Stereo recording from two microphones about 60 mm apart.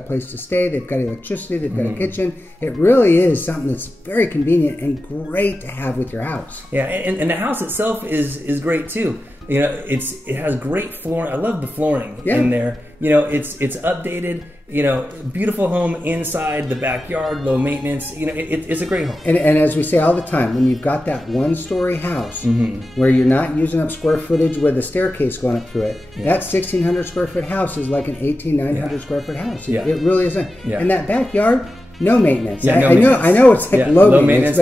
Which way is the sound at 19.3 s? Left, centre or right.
Left.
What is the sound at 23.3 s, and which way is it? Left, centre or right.
Speech, left.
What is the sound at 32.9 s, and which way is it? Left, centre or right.
Speech, left.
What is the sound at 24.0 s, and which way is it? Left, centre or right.
Speech, centre.